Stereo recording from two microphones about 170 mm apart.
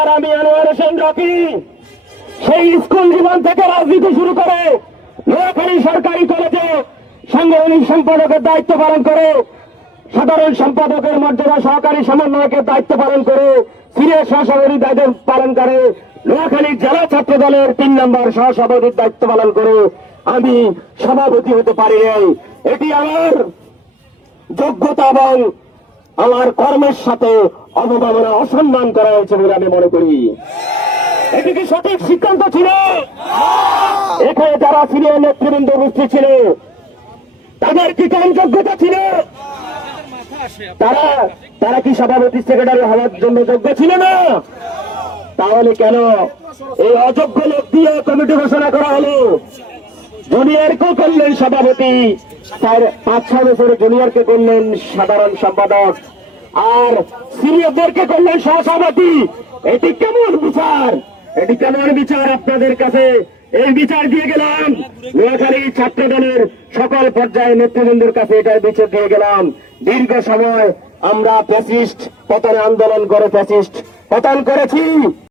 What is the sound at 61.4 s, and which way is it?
A man's voice, 60° right (ahead or behind).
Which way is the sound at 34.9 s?
30° right (ahead or behind).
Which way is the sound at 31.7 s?
45° left (ahead or behind).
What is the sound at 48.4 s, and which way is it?
A man's voice, 10° right (ahead or behind).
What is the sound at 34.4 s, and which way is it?
Speech, 15° right (ahead or behind).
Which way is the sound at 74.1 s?
15° left (ahead or behind).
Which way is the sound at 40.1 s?
50° right (ahead or behind).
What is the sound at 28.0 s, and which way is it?
A man's voice, 45° left (ahead or behind).